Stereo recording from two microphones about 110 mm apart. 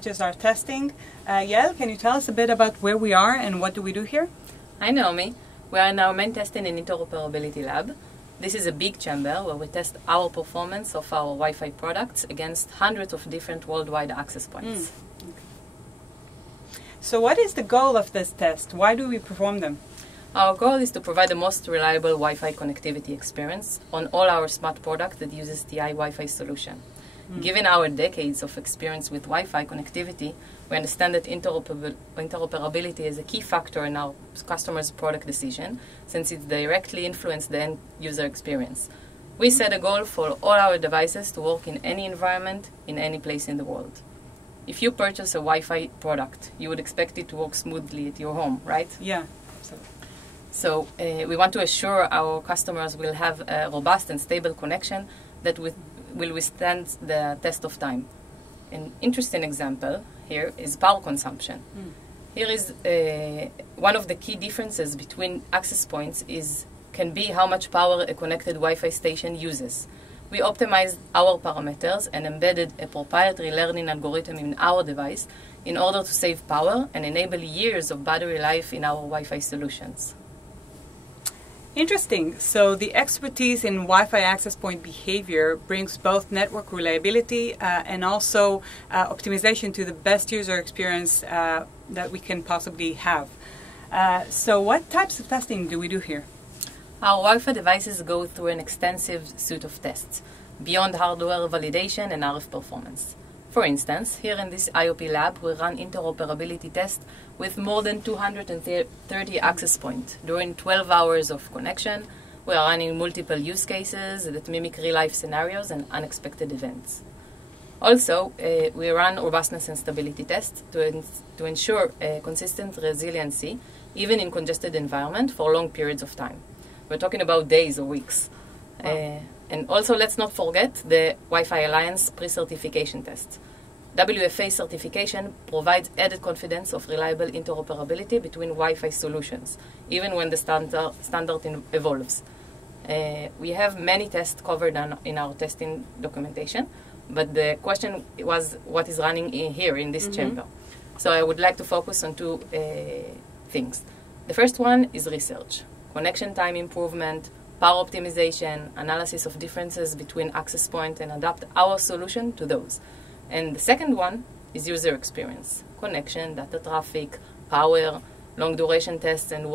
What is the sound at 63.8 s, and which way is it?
A woman's voice, 15° right (ahead or behind).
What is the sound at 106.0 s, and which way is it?
Speech, 15° right (ahead or behind).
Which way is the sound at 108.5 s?
Centre (ahead or behind).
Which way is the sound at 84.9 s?
10° left (ahead or behind).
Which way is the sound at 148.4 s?
15° right (ahead or behind).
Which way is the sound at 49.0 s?
10° left (ahead or behind).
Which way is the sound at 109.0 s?
15° right (ahead or behind).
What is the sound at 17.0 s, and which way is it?
A woman's voice, 10° left (ahead or behind).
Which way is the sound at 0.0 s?
10° left (ahead or behind).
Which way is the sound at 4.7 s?
15° right (ahead or behind).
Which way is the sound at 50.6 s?
15° right (ahead or behind).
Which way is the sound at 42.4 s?
15° right (ahead or behind).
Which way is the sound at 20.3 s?
15° right (ahead or behind).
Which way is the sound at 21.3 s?
15° right (ahead or behind).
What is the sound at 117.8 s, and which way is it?
Speech, 20° right (ahead or behind).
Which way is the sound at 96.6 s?
15° right (ahead or behind).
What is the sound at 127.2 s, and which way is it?
Speech, 15° right (ahead or behind).